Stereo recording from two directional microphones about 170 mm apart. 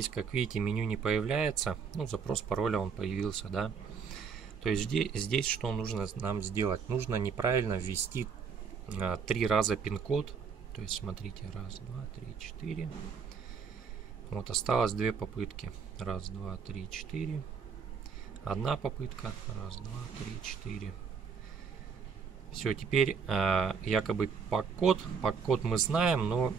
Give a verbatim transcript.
Здесь, как видите, меню не появляется. Ну, запрос пароля он появился, да. То есть здесь, здесь что нужно нам сделать? Нужно неправильно ввести а, три раза пин-код. То есть смотрите, раз, два, три, четыре. Вот осталось две попытки. Раз, два, три, четыре. Одна попытка. Раз, два, три, четыре. Все, теперь э, якобы пак-код. Пак-код мы знаем, но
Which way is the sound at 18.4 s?
Centre (ahead or behind).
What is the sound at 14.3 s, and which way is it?
Speech, centre (ahead or behind).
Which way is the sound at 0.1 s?
5° right (ahead or behind).